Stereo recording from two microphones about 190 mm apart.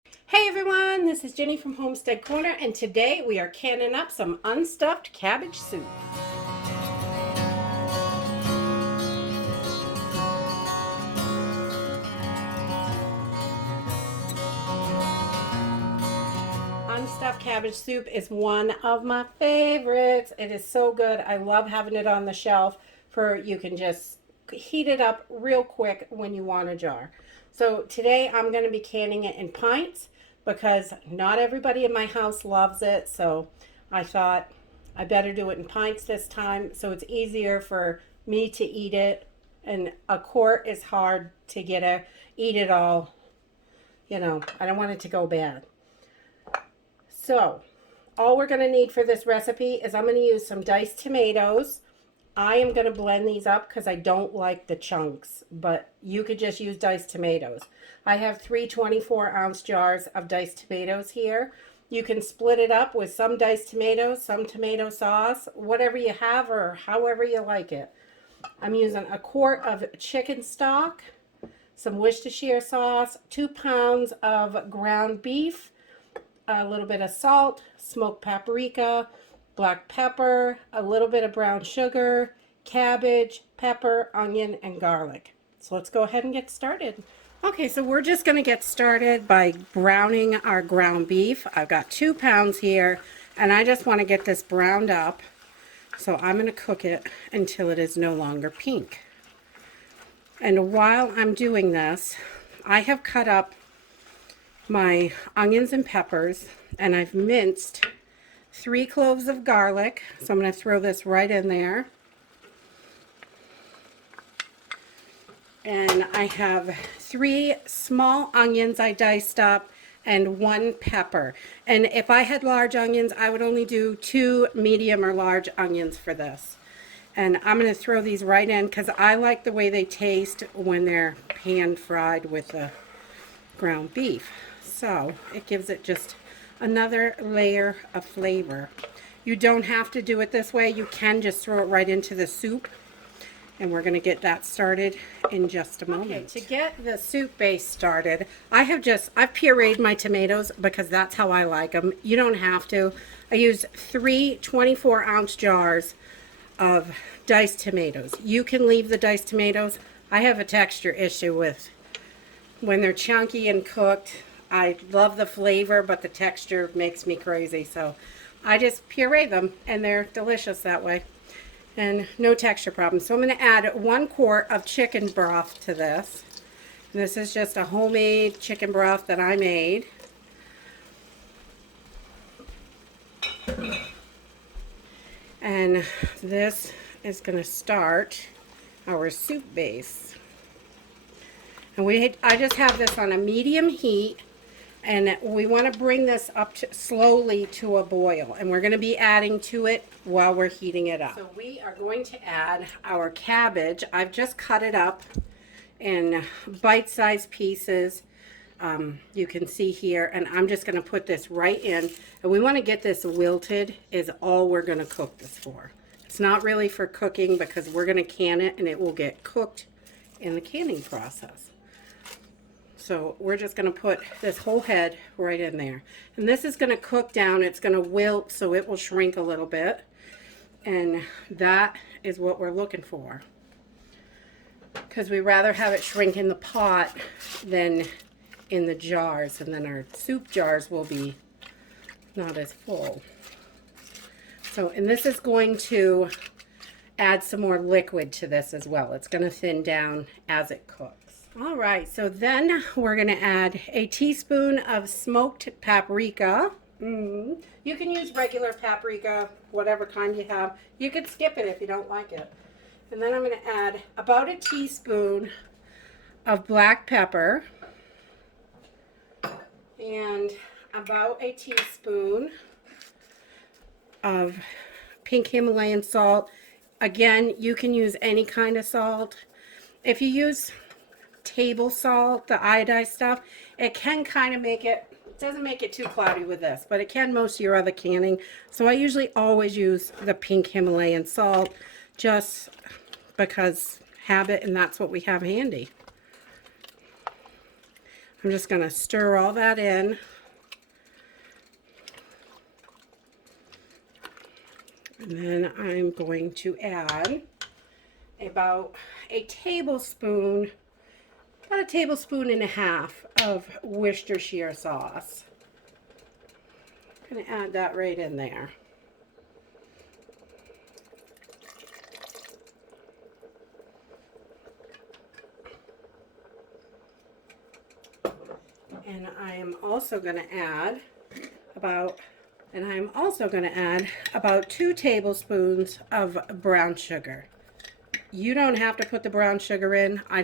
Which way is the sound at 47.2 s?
40° right (ahead or behind).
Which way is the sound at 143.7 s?
60° right (ahead or behind).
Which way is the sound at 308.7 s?
60° right (ahead or behind).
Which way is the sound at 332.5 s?
60° right (ahead or behind).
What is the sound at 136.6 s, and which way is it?
A woman's voice, 60° right (ahead or behind).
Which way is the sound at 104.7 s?
60° right (ahead or behind).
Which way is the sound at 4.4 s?
5° right (ahead or behind).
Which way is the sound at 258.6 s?
60° right (ahead or behind).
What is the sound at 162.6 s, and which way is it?
Speech, 60° right (ahead or behind).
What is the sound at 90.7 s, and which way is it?
Speech, 55° right (ahead or behind).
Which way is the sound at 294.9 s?
60° right (ahead or behind).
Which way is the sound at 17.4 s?
35° right (ahead or behind).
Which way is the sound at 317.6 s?
60° right (ahead or behind).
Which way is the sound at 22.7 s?
35° right (ahead or behind).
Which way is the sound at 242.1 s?
55° right (ahead or behind).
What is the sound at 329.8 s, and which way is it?
Speech, 60° right (ahead or behind).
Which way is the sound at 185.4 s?
60° right (ahead or behind).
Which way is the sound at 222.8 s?
55° right (ahead or behind).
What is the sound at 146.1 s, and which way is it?
A woman's voice, 45° right (ahead or behind).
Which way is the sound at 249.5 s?
50° right (ahead or behind).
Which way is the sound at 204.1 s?
60° right (ahead or behind).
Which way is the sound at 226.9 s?
55° right (ahead or behind).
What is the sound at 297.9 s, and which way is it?
Speech, 55° right (ahead or behind).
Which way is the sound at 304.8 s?
60° right (ahead or behind).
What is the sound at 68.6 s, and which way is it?
A woman's voice, 35° right (ahead or behind).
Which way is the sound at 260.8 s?
55° right (ahead or behind).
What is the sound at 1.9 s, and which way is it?
Speech, 45° right (ahead or behind).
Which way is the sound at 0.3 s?
Centre (ahead or behind).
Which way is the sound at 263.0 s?
65° right (ahead or behind).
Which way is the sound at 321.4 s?
5° right (ahead or behind).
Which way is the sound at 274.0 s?
60° right (ahead or behind).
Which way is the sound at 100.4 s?
55° right (ahead or behind).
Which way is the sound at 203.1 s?
55° right (ahead or behind).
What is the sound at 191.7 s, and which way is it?
Speech, 50° right (ahead or behind).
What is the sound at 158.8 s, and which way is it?
Speech, 55° right (ahead or behind).